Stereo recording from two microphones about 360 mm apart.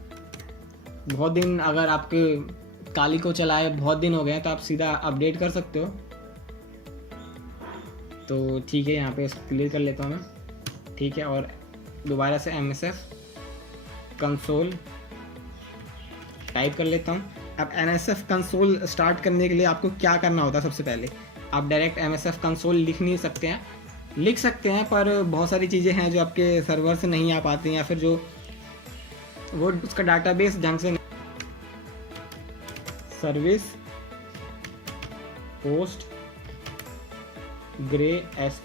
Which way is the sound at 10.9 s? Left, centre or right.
Centre.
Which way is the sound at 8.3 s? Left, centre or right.
Centre.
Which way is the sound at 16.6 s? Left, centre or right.
Centre.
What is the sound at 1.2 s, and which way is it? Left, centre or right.
Speech, centre.